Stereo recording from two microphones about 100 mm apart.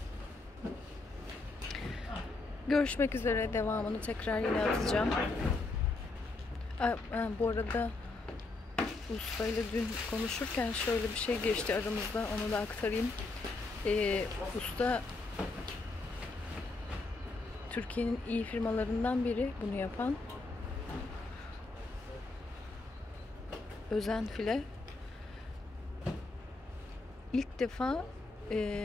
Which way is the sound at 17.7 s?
15° left (ahead or behind).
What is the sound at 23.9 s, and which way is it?
Speech, centre (ahead or behind).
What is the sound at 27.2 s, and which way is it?
A woman's voice, 5° left (ahead or behind).